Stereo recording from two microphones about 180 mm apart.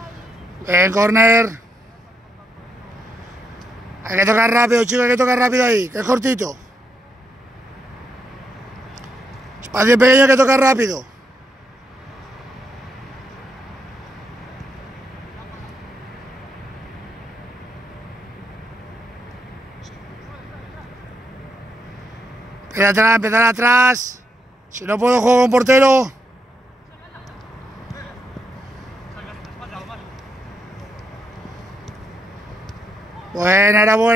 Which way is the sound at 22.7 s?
15° right (ahead or behind).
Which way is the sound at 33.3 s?
15° right (ahead or behind).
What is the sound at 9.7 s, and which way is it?
Speech, 15° right (ahead or behind).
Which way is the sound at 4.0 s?
15° right (ahead or behind).